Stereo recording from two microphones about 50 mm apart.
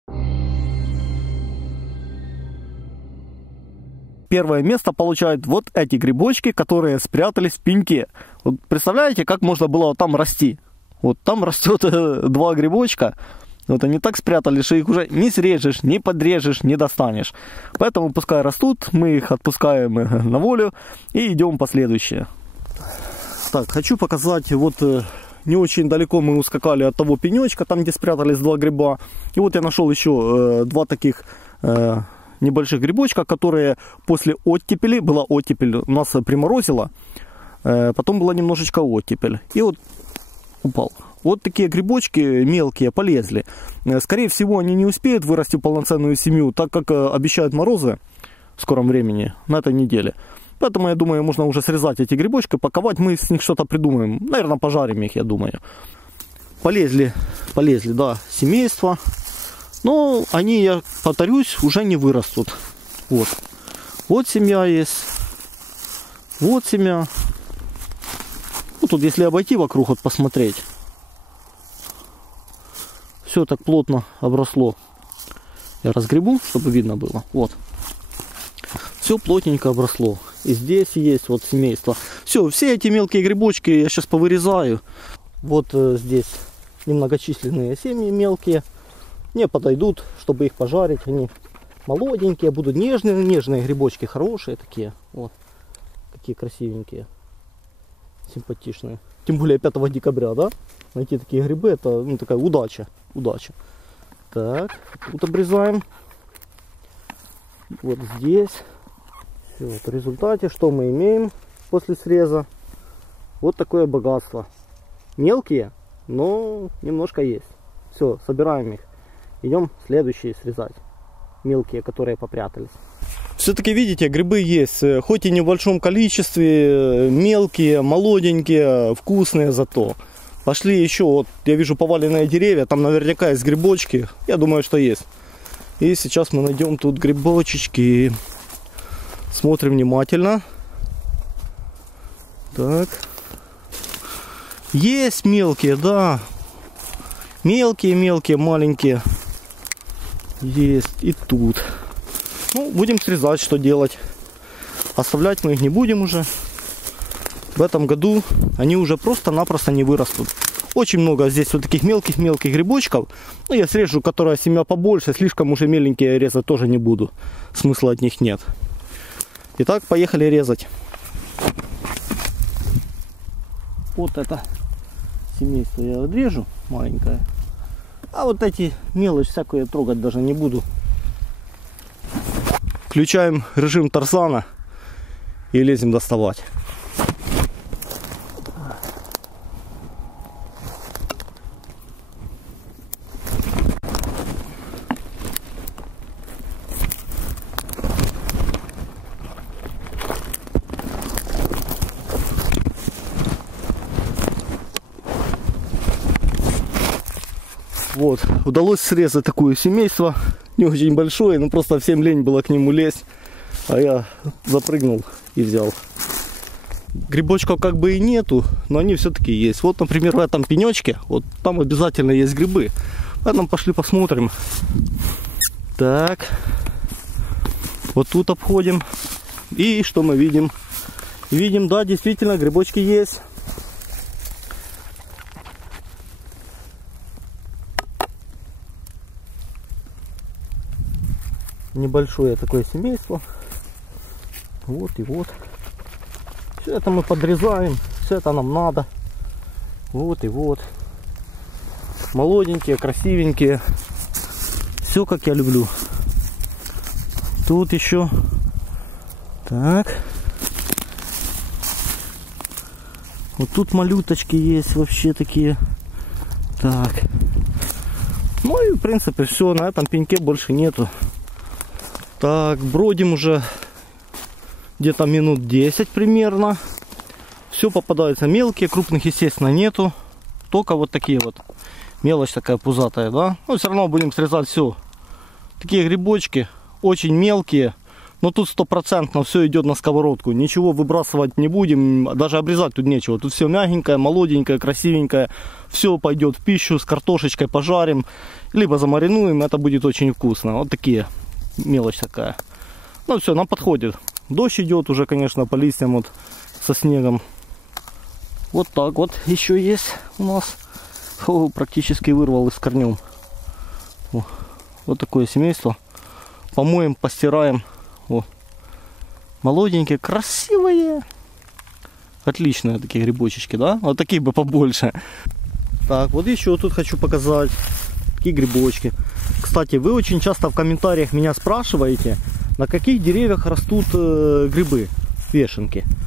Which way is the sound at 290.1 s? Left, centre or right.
Right.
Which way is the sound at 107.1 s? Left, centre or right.
Right.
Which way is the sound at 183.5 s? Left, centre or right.
Centre.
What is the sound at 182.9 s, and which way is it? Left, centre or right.
Speech, centre.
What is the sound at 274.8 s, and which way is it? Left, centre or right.
Speech, right.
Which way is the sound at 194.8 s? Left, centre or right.
Left.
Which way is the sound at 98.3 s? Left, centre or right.
Centre.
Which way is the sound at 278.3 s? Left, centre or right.
Centre.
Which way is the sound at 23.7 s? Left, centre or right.
Left.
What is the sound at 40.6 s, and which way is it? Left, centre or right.
Speech, left.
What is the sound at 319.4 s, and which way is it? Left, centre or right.
Speech, centre.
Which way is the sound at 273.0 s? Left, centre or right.
Centre.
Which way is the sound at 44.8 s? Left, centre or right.
Left.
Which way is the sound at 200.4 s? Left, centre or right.
Centre.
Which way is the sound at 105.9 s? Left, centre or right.
Right.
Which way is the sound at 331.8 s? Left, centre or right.
Left.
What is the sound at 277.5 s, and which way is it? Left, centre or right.
Speech, right.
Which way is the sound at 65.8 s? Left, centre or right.
Right.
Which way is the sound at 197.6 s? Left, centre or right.
Left.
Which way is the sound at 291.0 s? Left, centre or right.
Right.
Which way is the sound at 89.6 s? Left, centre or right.
Centre.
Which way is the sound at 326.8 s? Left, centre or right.
Centre.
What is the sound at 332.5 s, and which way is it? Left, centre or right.
Speech, left.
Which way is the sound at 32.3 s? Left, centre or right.
Left.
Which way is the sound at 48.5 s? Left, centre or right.
Left.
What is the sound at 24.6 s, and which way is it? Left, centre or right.
Speech, left.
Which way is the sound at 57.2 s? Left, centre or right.
Centre.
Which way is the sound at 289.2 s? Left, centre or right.
Centre.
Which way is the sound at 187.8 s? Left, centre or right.
Right.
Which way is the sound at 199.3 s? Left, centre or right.
Left.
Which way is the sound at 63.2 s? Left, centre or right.
Centre.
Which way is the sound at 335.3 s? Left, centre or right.
Centre.